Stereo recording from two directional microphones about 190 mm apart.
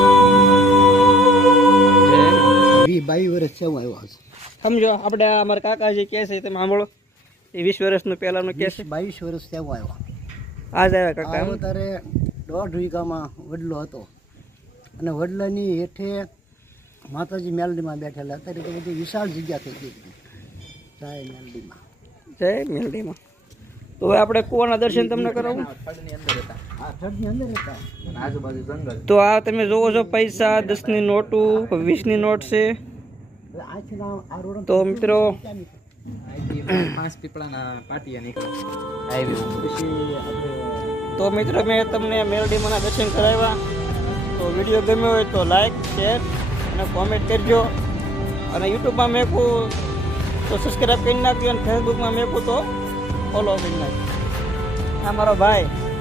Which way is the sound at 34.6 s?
Centre (ahead or behind).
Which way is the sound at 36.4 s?
15° left (ahead or behind).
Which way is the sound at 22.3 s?
10° left (ahead or behind).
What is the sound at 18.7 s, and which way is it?
Speech, 70° left (ahead or behind).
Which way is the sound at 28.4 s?
5° left (ahead or behind).